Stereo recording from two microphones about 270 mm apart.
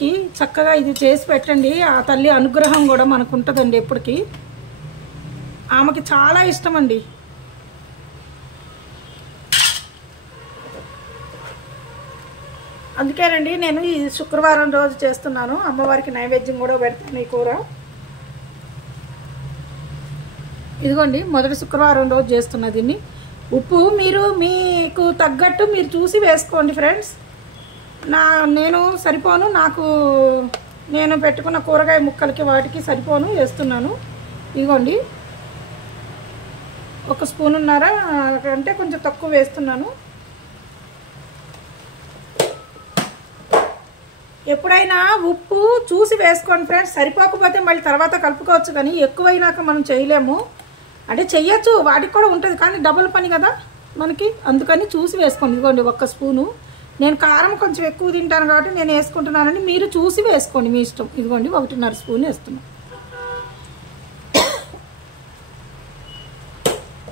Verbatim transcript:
చక్కగా ఇది చేసి పెట్టండి. ఆ తల్లి అనుగ్రహం కూడా మనకు ఉంటుందండి ఎప్పటికీ. ఆమెకి చాలా ఇష్టం అండి. అందుకేనండి నేను ఈ శుక్రవారం రోజు చేస్తున్నాను. అమ్మవారికి నైవేద్యం కూడా పెడతాను ఈ కూర. ఇదిగోండి మొదటి శుక్రవారం రోజు చేస్తున్నా దీన్ని. ఉప్పు మీరు మీకు తగ్గట్టు మీరు చూసి వేసుకోండి ఫ్రెండ్స్. నా నేను సరిపోను, నాకు నేను పెట్టుకున్న కూరగాయ ముక్కలకి వాటికి సరిపోను వేస్తున్నాను. ఇదిగోండి ఒక స్పూన్ ఉన్నారా అంటే కొంచెం తక్కువ వేస్తున్నాను. ఎప్పుడైనా ఉప్పు చూసి వేసుకోండి ఫ్రెండ్స్. సరిపోకపోతే మళ్ళీ తర్వాత కలుపుకోవచ్చు, కానీ ఎక్కువైనాక మనం చేయలేము. అంటే చెయ్యొచ్చు, వాటికి కూడా ఉంటుంది, కానీ డబుల్ పని కదా మనకి. అందుకని చూసి వేసుకోండి. ఇదిగోండి ఒక్క స్పూను. నేను కారం కొంచెం ఎక్కువ తింటాను కాబట్టి నేను వేసుకుంటున్నానని మీరు చూసి వేసుకోండి, మీ ఇష్టం. ఇదిగోండి ఒకటిన్నర స్పూన్ వేస్తున్నాను.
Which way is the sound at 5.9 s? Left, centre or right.
Right.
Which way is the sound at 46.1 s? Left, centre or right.
Centre.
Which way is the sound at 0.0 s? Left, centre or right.
Right.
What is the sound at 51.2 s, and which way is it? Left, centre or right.
A woman's voice, centre.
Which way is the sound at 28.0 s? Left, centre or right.
Centre.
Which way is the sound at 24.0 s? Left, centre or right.
Centre.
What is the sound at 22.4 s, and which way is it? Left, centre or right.
Speech, centre.